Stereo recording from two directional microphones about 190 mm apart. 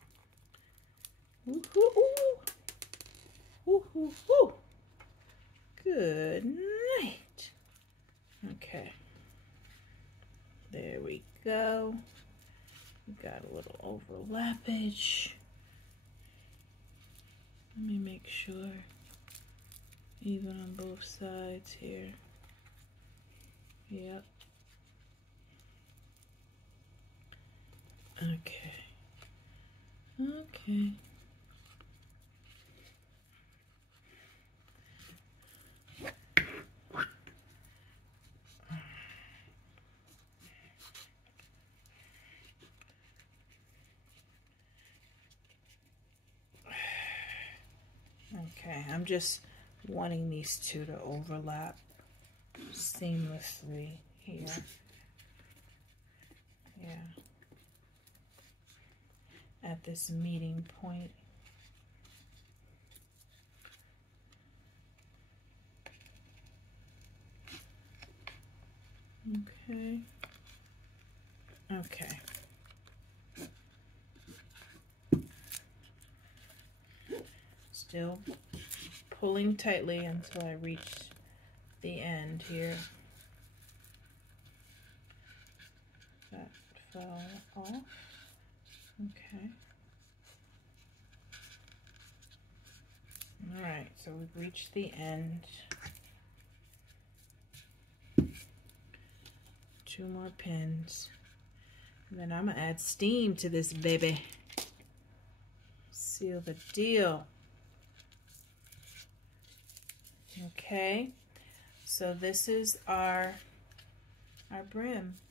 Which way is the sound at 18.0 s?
35° left (ahead or behind).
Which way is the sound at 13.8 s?
40° left (ahead or behind).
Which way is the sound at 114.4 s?
35° left (ahead or behind).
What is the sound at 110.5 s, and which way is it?
Speech, 40° left (ahead or behind).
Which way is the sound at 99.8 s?
40° left (ahead or behind).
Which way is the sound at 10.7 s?
35° left (ahead or behind).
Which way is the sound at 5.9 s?
40° left (ahead or behind).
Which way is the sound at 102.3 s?
40° left (ahead or behind).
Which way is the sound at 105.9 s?
45° left (ahead or behind).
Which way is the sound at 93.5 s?
45° left (ahead or behind).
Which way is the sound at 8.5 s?
35° left (ahead or behind).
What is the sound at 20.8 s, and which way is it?
Speech, 35° left (ahead or behind).